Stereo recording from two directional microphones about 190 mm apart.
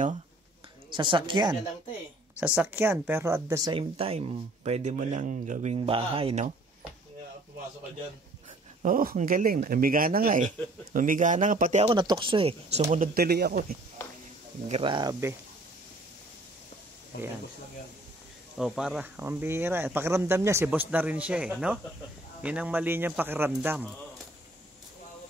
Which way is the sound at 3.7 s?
30° right (ahead or behind).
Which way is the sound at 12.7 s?
40° right (ahead or behind).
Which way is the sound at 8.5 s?
45° right (ahead or behind).